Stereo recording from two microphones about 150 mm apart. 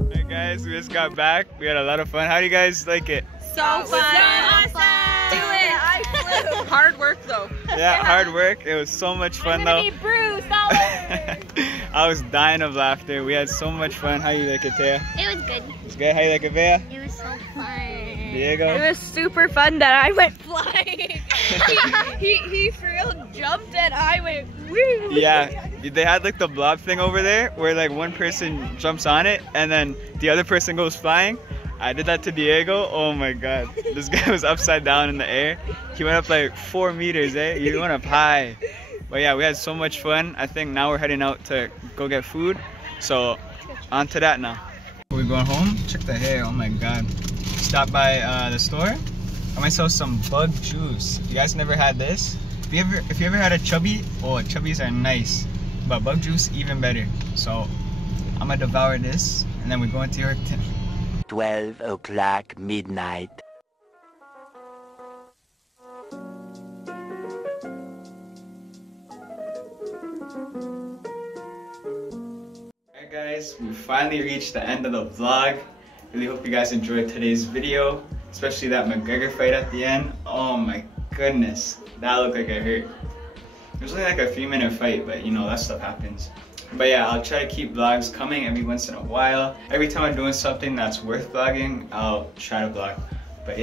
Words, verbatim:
Hey guys, we just got back. We had a lot of fun. How do you guys like it? So fun. So awesome. Do it. I flew. Hard work though. Yeah, yeah, hard work. It was so much fun I'm though. Be bruised all over. I was dying of laughter. We had so much fun. How you like it, Taya? It was good. It's good. How you like it, Bea? It was so fun. Diego? It was super fun that I went flying. he, he, he for real jumped and I went woo. Yeah, they had like the blob thing over there where like one person jumps on it and then the other person goes flying. I did that to Diego. Oh my god. This guy was upside down in the air. He went up like four meters, eh? He went up high. But yeah, we had so much fun. I think now we're heading out to go get food. So on to that now. We're going home. Check the hair. Oh my god. Stop by uh, the store. I might sell some bug juice. You guys never had this? If you ever, if you ever had a chubby, oh, chubbies are nice. But bug juice, even better. So I'm gonna devour this and then we're going to Yorkton. twelve o'clock midnight. Alright guys, we finally reached the end of the vlog. Really hope you guys enjoyed today's video, especially that McGregor fight at the end. Oh my goodness, that looked like it hurt. It was only like a three minute fight, but you know, that stuff happens. But yeah, I'll try to keep vlogs coming every once in a while. Every time I'm doing something that's worth vlogging, I'll try to vlog.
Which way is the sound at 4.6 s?
20° right (ahead or behind).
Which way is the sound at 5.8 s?
15° left (ahead or behind).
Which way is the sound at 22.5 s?
65° left (ahead or behind).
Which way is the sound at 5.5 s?
5° left (ahead or behind).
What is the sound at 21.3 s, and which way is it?
Speech, 40° left (ahead or behind).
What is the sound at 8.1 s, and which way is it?
Speech, 5° right (ahead or behind).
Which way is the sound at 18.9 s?
10° left (ahead or behind).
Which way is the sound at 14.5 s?
50° right (ahead or behind).